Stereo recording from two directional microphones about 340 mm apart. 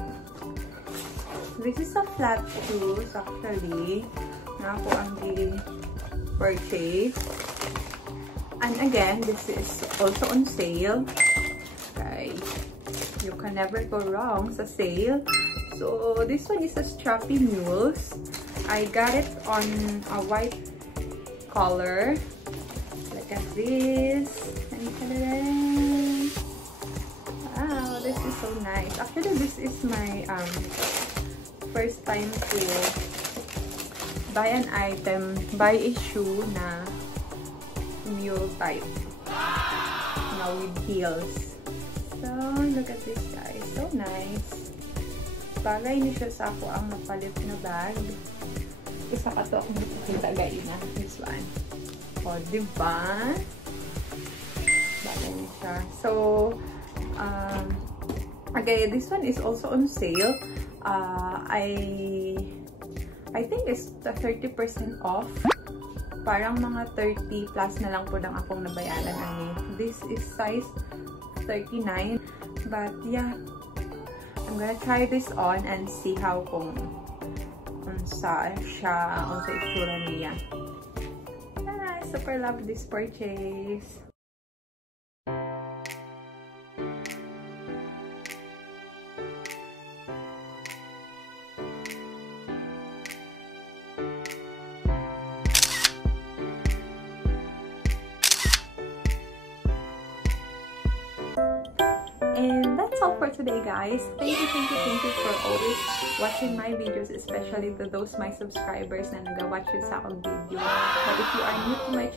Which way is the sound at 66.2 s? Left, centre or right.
Centre.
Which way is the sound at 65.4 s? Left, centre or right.
Centre.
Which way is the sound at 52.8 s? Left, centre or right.
Centre.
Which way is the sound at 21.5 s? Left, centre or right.
Centre.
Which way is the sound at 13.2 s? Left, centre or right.
Centre.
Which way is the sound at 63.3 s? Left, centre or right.
Centre.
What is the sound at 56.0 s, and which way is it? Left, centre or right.
Speech, centre.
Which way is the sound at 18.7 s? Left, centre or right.
Centre.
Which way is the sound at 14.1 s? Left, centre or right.
Centre.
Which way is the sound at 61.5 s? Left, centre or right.
Centre.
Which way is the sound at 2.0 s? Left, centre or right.
Centre.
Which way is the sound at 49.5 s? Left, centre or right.
Right.